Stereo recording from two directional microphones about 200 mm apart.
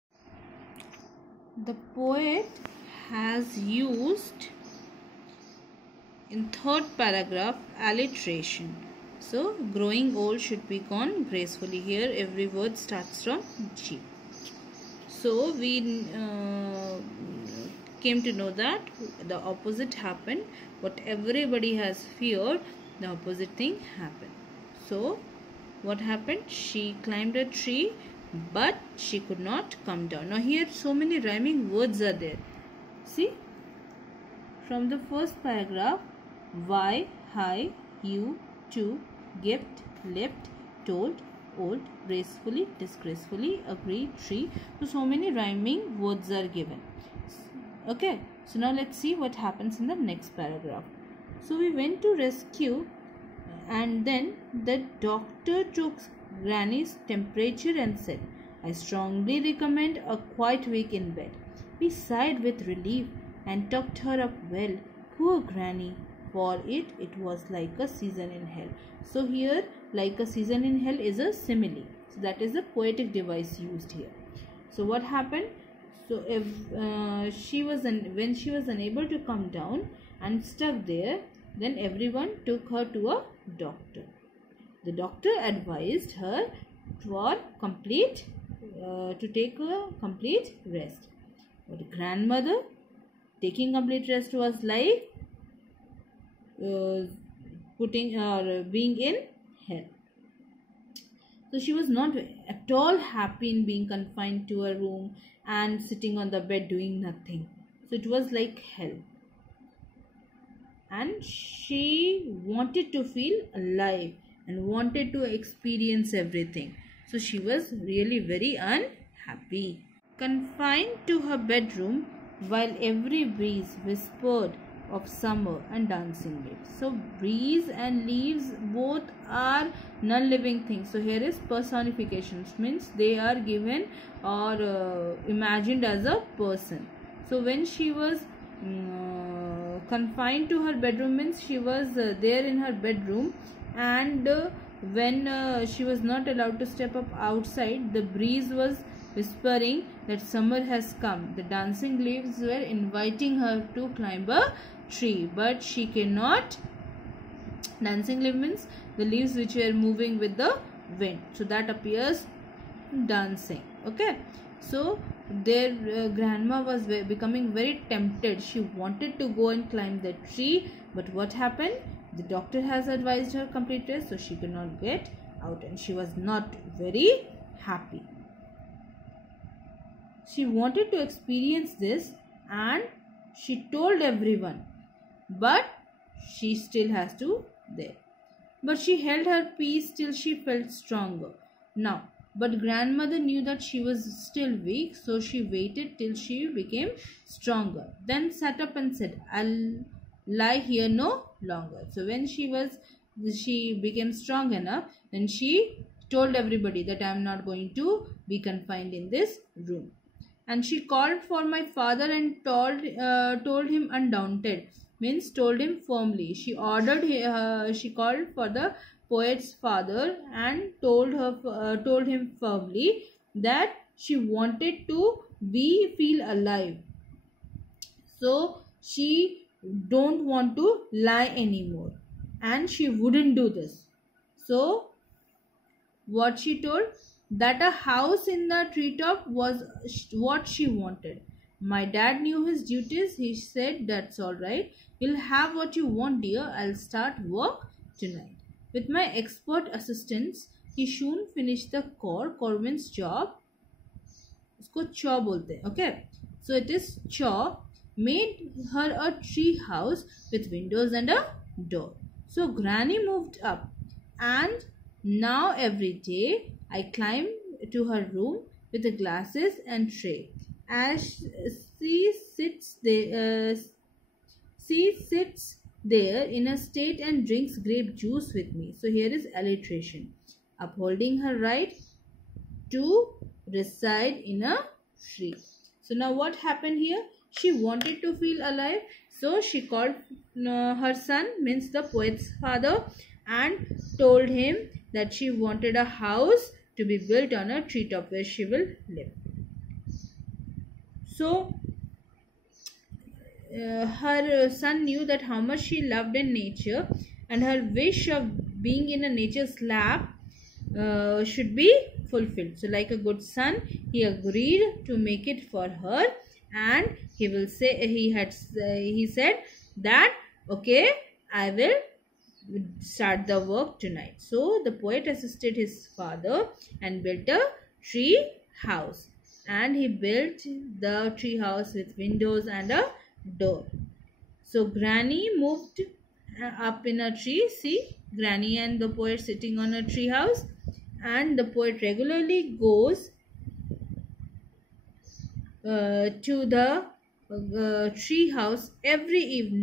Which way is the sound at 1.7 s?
15° left (ahead or behind).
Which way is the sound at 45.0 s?
5° left (ahead or behind).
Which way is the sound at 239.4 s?
5° left (ahead or behind).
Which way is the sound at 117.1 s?
10° left (ahead or behind).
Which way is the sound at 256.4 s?
5° left (ahead or behind).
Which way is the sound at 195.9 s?
20° right (ahead or behind).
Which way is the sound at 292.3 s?
5° left (ahead or behind).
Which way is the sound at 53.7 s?
Centre (ahead or behind).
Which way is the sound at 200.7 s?
5° left (ahead or behind).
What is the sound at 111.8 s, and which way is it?
Speech, 10° right (ahead or behind).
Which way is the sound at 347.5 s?
5° right (ahead or behind).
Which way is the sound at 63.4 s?
Centre (ahead or behind).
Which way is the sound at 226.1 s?
15° left (ahead or behind).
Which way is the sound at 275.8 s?
10° left (ahead or behind).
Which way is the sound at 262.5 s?
5° left (ahead or behind).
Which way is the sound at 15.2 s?
Centre (ahead or behind).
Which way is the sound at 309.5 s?
Centre (ahead or behind).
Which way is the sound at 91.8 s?
10° left (ahead or behind).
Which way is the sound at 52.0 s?
Centre (ahead or behind).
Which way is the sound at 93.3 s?
10° left (ahead or behind).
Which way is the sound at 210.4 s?
5° left (ahead or behind).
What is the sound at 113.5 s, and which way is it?
A woman's voice, 10° left (ahead or behind).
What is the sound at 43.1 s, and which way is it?
Speech, 5° left (ahead or behind).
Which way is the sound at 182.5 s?
10° left (ahead or behind).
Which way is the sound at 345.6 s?
5° right (ahead or behind).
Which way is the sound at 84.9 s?
10° left (ahead or behind).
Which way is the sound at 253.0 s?
5° left (ahead or behind).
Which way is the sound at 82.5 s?
10° left (ahead or behind).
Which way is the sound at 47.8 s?
Centre (ahead or behind).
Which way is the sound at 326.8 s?
Centre (ahead or behind).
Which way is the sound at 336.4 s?
Centre (ahead or behind).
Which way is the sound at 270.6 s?
10° left (ahead or behind).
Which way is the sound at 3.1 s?
5° left (ahead or behind).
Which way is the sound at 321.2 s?
Centre (ahead or behind).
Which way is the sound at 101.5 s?
10° left (ahead or behind).